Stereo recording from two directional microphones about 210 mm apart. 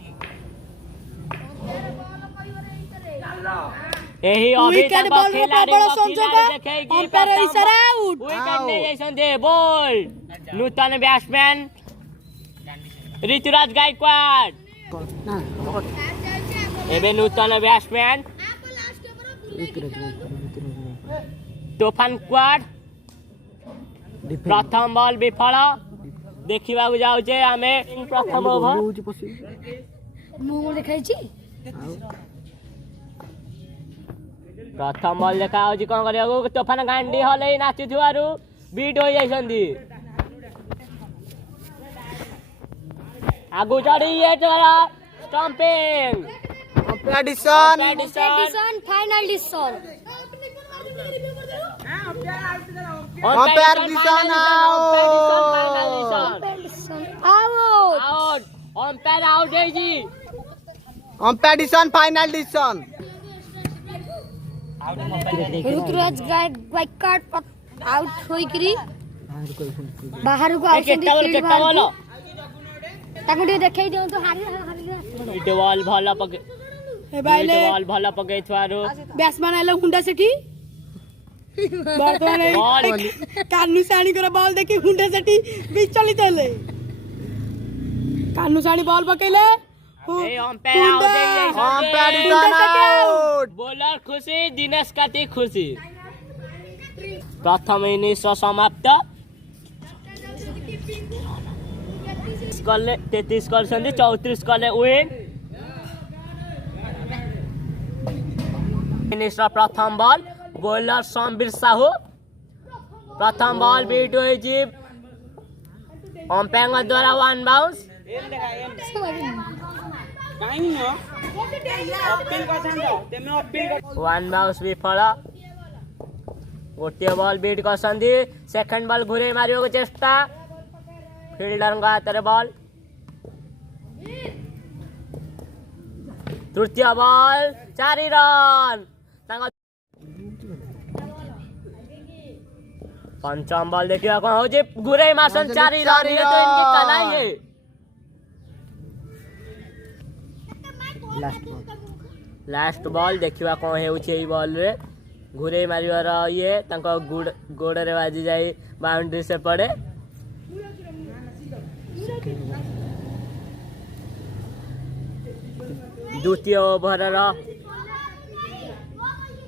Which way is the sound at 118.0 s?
30° right (ahead or behind).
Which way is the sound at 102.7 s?
25° left (ahead or behind).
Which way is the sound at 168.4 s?
30° right (ahead or behind).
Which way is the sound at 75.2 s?
30° left (ahead or behind).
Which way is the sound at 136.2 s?
15° left (ahead or behind).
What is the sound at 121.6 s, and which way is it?
A woman's voice, 15° right (ahead or behind).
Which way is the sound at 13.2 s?
35° left (ahead or behind).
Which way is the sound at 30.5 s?
40° left (ahead or behind).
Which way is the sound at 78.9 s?
35° right (ahead or behind).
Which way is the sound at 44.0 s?
25° left (ahead or behind).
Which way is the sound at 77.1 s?
30° right (ahead or behind).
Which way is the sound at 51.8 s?
5° right (ahead or behind).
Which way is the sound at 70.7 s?
35° left (ahead or behind).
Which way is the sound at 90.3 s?
40° left (ahead or behind).